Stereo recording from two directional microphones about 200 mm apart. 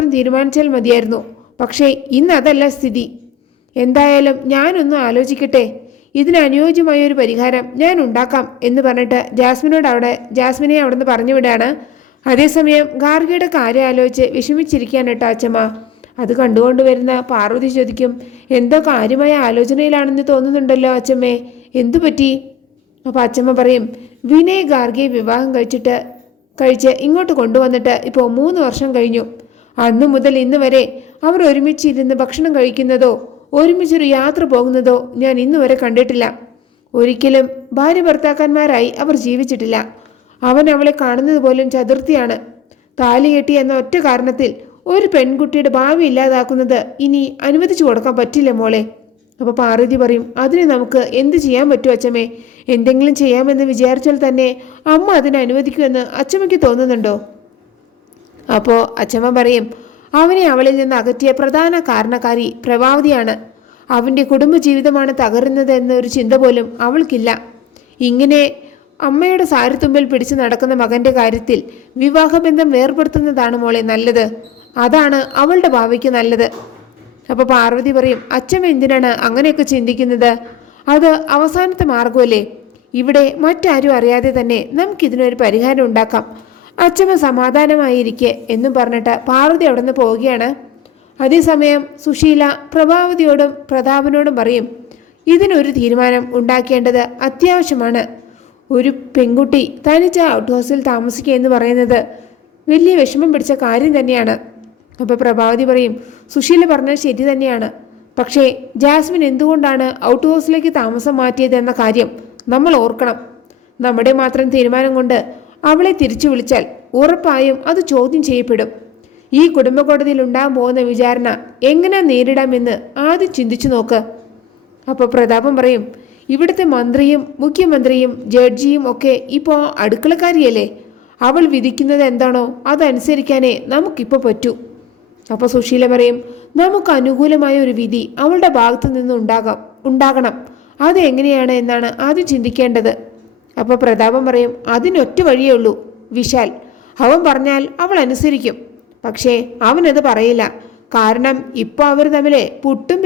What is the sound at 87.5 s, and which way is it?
A woman's voice, 40° left (ahead or behind).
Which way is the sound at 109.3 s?
35° left (ahead or behind).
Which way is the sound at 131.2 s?
35° left (ahead or behind).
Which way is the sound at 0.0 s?
35° left (ahead or behind).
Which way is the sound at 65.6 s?
40° left (ahead or behind).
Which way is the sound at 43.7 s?
35° left (ahead or behind).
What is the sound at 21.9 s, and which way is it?
A woman's voice, 35° left (ahead or behind).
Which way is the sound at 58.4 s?
40° left (ahead or behind).